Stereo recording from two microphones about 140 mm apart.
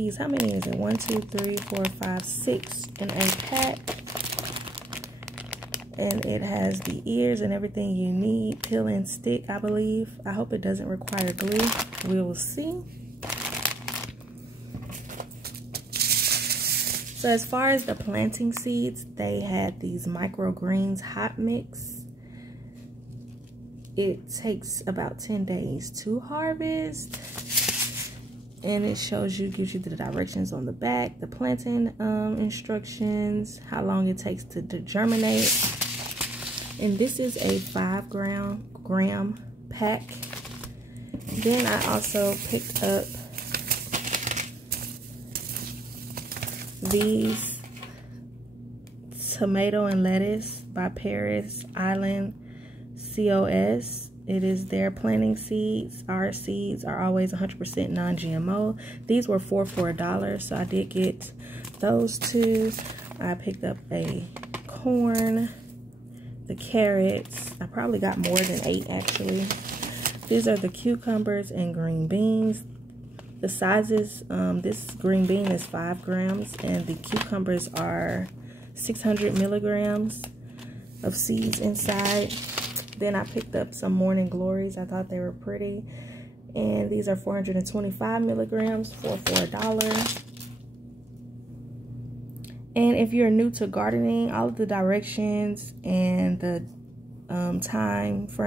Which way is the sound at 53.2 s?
10° right (ahead or behind).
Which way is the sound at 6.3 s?
20° right (ahead or behind).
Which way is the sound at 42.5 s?
30° right (ahead or behind).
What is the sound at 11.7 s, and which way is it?
Speech, 10° right (ahead or behind).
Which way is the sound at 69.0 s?
65° right (ahead or behind).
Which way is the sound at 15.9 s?
90° right.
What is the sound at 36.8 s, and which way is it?
Speech, 35° right (ahead or behind).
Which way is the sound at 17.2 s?
20° right (ahead or behind).